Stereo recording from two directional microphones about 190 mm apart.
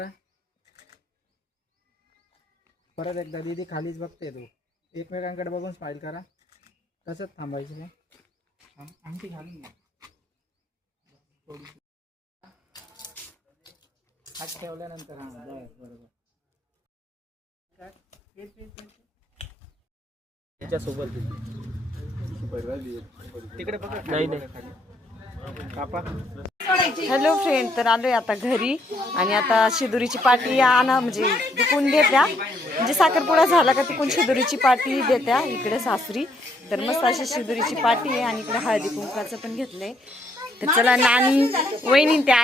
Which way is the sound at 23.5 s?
50° right (ahead or behind).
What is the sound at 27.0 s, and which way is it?
A woman's voice, 5° right (ahead or behind).